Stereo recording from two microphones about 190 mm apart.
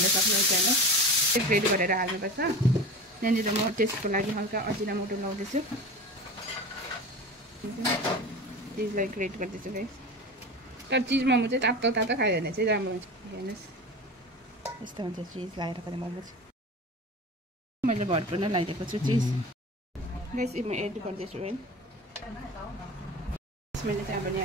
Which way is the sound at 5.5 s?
35° right (ahead or behind).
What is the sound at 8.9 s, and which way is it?
Speech, 45° right (ahead or behind).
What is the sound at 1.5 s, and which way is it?
Speech, 45° right (ahead or behind).